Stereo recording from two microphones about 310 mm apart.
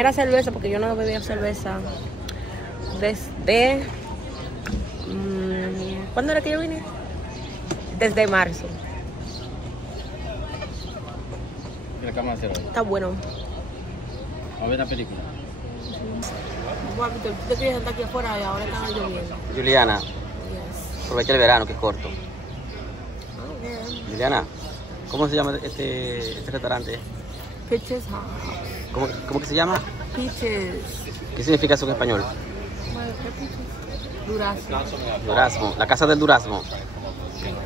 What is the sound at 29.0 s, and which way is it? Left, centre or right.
Speech, centre.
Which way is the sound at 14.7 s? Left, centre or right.
Left.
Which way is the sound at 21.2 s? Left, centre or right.
Centre.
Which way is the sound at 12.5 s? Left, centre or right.
Centre.